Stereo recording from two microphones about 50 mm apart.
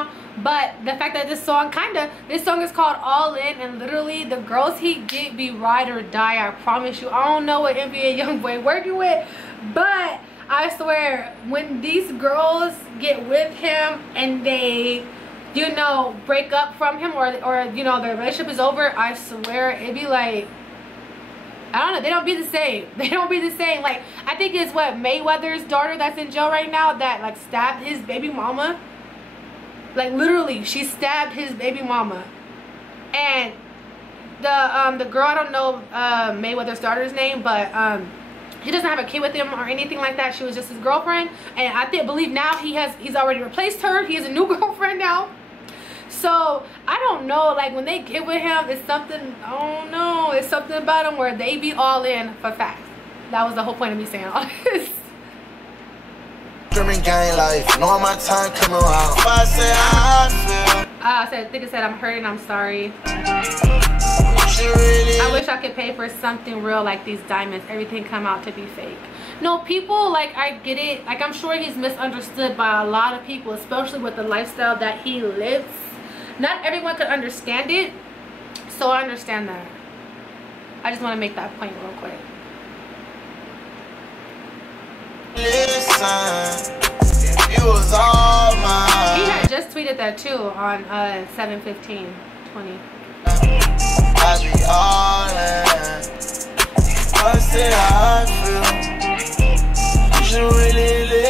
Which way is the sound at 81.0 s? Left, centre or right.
Centre.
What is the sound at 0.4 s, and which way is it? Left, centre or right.
A woman's voice, centre.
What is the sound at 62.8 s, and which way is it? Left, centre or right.
Music, centre.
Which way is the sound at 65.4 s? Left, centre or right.
Right.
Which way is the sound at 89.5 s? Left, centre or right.
Right.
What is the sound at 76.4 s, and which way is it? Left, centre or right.
A woman's voice, right.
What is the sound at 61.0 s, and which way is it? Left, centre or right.
A woman's voice, right.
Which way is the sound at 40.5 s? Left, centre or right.
Right.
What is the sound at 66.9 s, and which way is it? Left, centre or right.
A woman's voice, centre.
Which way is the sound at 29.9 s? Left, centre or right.
Right.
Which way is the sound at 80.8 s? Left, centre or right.
Right.